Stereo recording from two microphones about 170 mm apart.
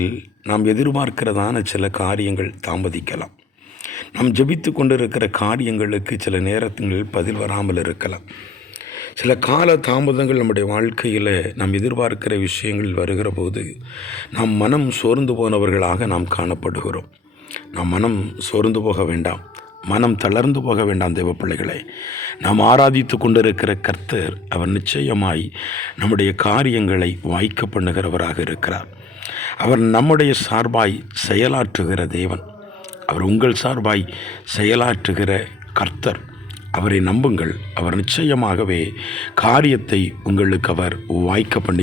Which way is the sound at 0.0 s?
15° left (ahead or behind).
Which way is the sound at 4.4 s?
15° left (ahead or behind).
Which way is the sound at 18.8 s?
15° left (ahead or behind).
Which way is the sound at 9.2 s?
20° left (ahead or behind).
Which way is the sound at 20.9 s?
20° left (ahead or behind).